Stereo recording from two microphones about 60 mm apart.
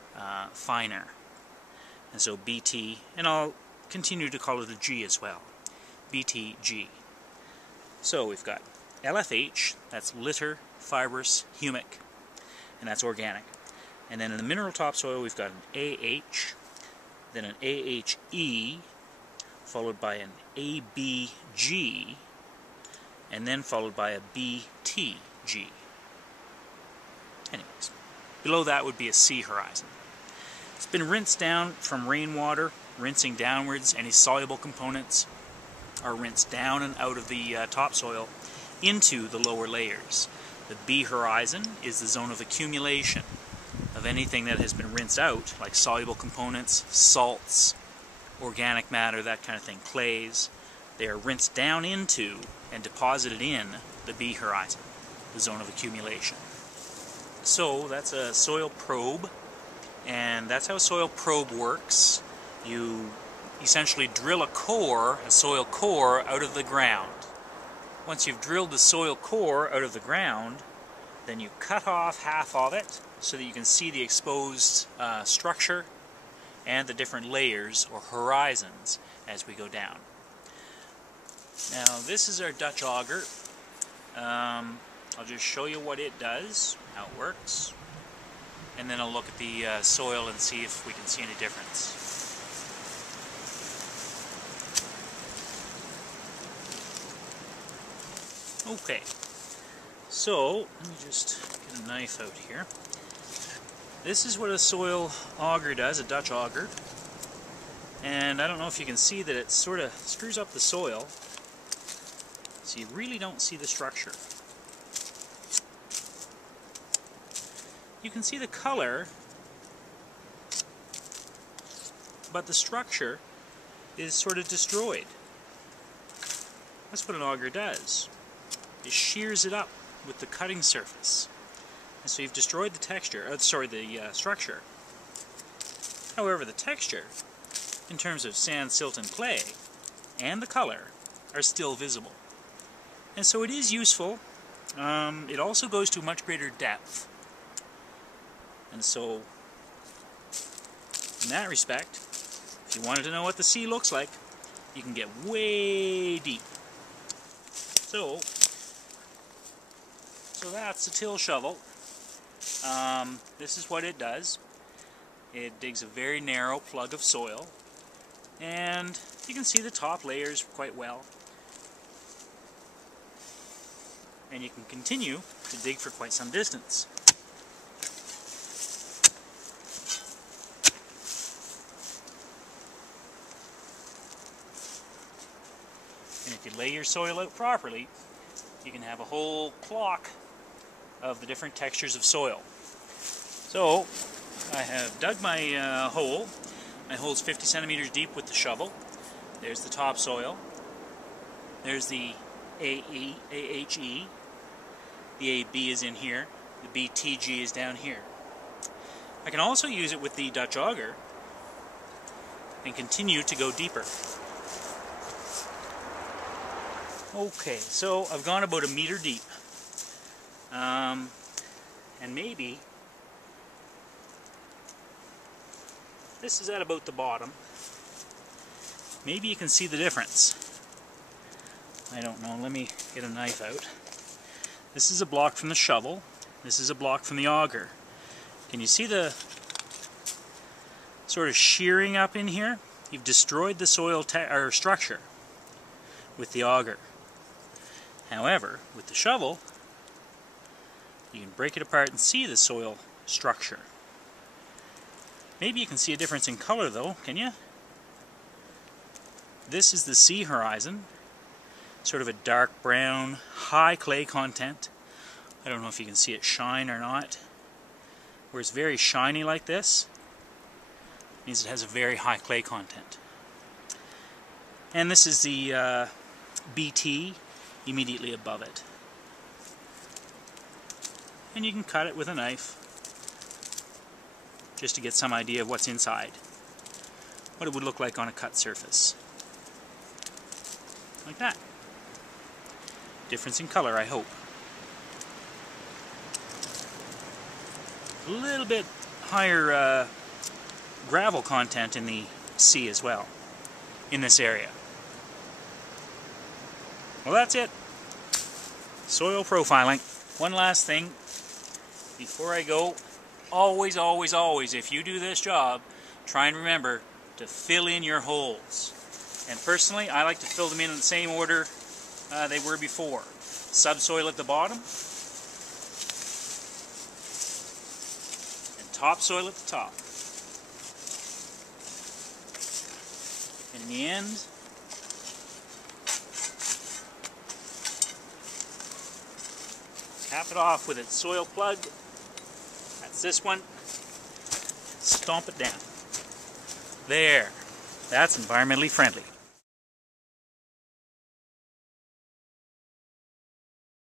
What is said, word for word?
uh, finer. And so B T, and I'll continue to call it a G as well. B T G. So we've got L F H, that's litter, fibrous, humic, and that's organic. And then in the mineral topsoil we've got an A H, then an A H E, followed by an A B G, and then followed by a B T G. Anyways, below that would be a C horizon. It's been rinsed down from rainwater, rinsing downwards. Any soluble components are rinsed down and out of the uh, topsoil into the lower layers. The B horizon is the zone of accumulation of anything that has been rinsed out, like soluble components, salts, organic matter, that kind of thing, clays. They are rinsed down into and deposited in the B horizon, the zone of accumulation. So that's a soil probe, and that's how a soil probe works. You essentially drill a core, a soil core, out of the ground. Once you've drilled the soil core out of the ground, then you cut off half of it so that you can see the exposed uh, structure and the different layers or horizons as we go down. Now this is our Dutch auger. Um, I'll just show you what it does, how it works, and then I'll look at the uh, soil and see if we can see any difference. Okay, so let me just get a knife out here. This is what a soil auger does, a Dutch auger. And I don't know if you can see that it sort of screws up the soil, so you really don't see the structure. You can see the color, but the structure is sort of destroyed. That's what an auger does. It shears it up with the cutting surface. And so you've destroyed the texture, uh, sorry, the uh, structure. However, the texture, in terms of sand, silt, and clay, and the color, are still visible. And so it is useful. Um, it also goes to a much greater depth. And so, in that respect, if you wanted to know what the sea looks like, you can get way deep. So, so that's a till shovel. Um, this is what it does. It digs a very narrow plug of soil, and you can see the top layers quite well. And you can continue to dig for quite some distance. And if you lay your soil out properly, you can have a whole clock of the different textures of soil. So I have dug my uh, hole. My hole is fifty centimeters deep with the shovel. There's the topsoil. There's the A E, A H E. The A B is in here. The B T G is down here. I can also use it with the Dutch auger and continue to go deeper. Okay, so I've gone about a meter deep. Um, and maybe this is at about the bottom. Maybe you can see the difference. I don't know. Let me get a knife out. This is a block from the shovel. This is a block from the auger. Can you see the sort of shearing up in here? You've destroyed the soil te or structure with the auger. However, with the shovel, you can break it apart and see the soil structure. Maybe you can see a difference in color though, can you? This is the sea horizon, sort of a dark brown, high clay content. I don't know if you can see it shine or not. Where it's very shiny like this, means it has a very high clay content. And this is the uh, B T immediately above it. And you can cut it with a knife just to get some idea of what's inside, what it would look like on a cut surface. Like that. Difference in color, I hope. A little bit higher uh, gravel content in the sea as well, in this area. Well, that's it. Soil profiling. One last thing before I go. Always, always, always, if you do this job, try and remember to fill in your holes. And personally, I like to fill them in in the same order uh, they were before. Subsoil at the bottom, and topsoil at the top. And in the end, cap it off with its soil plug. That's this one. Stomp it down. There. That's environmentally friendly.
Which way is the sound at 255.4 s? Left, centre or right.
Centre.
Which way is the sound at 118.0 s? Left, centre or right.
Centre.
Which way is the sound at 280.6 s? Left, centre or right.
Centre.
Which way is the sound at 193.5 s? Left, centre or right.
Centre.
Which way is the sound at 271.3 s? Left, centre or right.
Centre.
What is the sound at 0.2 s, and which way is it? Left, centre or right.
Speech, centre.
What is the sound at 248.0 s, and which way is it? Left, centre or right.
Speech, centre.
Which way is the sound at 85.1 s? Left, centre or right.
Centre.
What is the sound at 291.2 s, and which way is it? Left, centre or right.
Speech, centre.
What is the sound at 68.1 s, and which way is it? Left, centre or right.
Speech, centre.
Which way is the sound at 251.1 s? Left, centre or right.
Centre.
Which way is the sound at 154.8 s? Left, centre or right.
Centre.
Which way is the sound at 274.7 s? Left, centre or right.
Centre.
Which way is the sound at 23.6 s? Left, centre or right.
Centre.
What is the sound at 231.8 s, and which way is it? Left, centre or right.
Speech, centre.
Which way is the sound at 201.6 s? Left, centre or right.
Centre.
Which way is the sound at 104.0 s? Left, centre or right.
Centre.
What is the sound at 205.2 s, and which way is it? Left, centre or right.
Speech, centre.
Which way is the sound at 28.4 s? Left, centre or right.
Centre.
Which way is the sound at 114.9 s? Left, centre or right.
Centre.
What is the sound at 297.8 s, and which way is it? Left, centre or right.
Speech, centre.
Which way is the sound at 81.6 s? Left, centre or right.
Centre.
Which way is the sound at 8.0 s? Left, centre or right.
Centre.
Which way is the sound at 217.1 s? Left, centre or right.
Centre.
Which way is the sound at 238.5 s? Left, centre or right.
Centre.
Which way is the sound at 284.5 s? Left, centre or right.
Centre.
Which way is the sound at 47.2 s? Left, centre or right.
Centre.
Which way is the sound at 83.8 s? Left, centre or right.
Centre.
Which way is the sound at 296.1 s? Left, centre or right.
Centre.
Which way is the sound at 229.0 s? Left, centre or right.
Centre.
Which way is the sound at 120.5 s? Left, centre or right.
Centre.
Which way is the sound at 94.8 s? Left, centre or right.
Centre.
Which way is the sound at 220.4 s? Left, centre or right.
Centre.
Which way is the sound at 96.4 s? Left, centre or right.
Centre.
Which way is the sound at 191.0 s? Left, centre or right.
Centre.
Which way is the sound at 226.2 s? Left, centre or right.
Centre.